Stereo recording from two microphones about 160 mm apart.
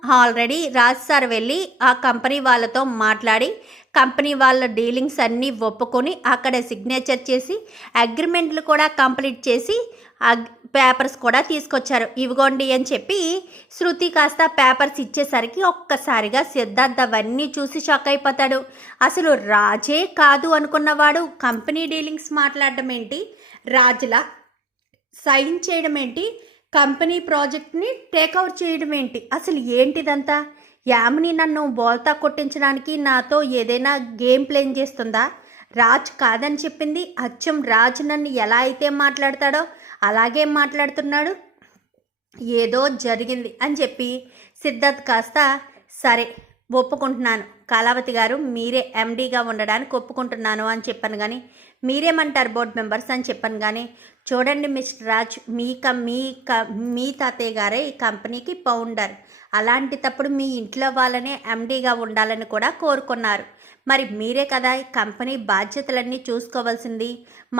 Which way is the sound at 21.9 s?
10° right (ahead or behind).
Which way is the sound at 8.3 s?
10° right (ahead or behind).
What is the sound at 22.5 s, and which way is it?
A woman's voice, 35° right (ahead or behind).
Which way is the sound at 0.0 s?
Centre (ahead or behind).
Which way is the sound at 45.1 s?
15° right (ahead or behind).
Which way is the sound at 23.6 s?
30° right (ahead or behind).